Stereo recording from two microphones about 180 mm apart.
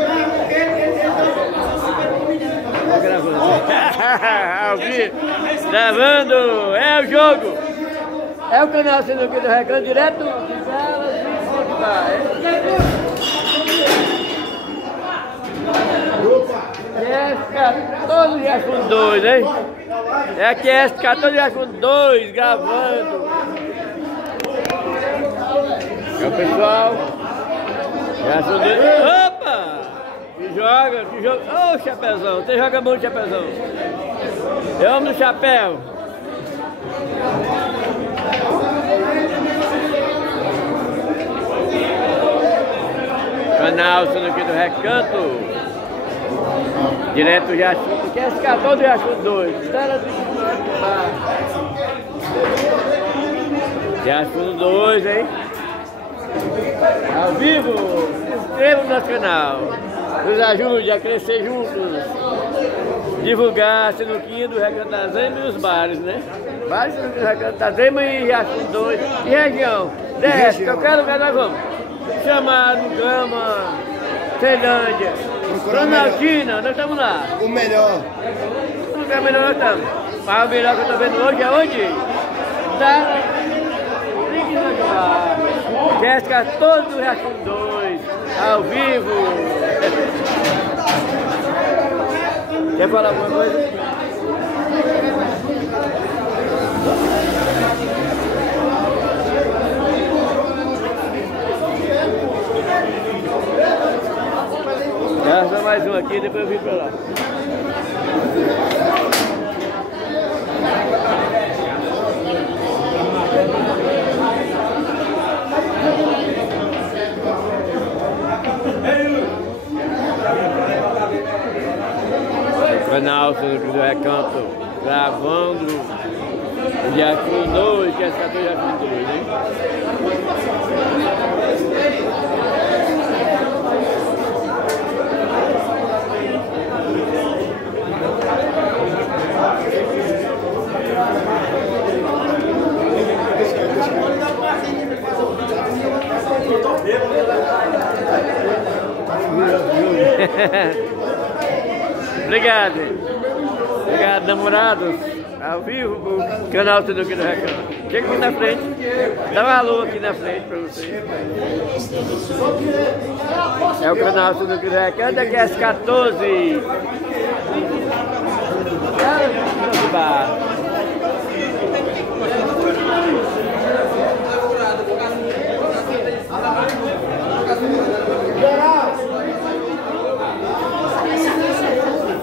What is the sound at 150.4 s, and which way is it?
Chatter, 60° left (ahead or behind).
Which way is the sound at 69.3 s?
5° left (ahead or behind).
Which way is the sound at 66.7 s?
15° left (ahead or behind).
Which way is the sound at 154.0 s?
35° left (ahead or behind).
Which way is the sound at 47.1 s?
10° left (ahead or behind).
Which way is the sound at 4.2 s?
5° left (ahead or behind).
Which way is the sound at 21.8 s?
30° left (ahead or behind).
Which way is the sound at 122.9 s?
35° left (ahead or behind).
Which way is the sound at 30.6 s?
40° left (ahead or behind).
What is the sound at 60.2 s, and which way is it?
A man's voice, 20° left (ahead or behind).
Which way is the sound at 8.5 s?
20° right (ahead or behind).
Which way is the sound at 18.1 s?
10° right (ahead or behind).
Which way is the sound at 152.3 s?
5° left (ahead or behind).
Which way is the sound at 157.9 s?
10° left (ahead or behind).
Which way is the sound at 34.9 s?
35° left (ahead or behind).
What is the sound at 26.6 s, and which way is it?
A man's voice, 10° right (ahead or behind).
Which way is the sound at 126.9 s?
30° left (ahead or behind).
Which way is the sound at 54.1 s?
35° left (ahead or behind).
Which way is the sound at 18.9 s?
Centre (ahead or behind).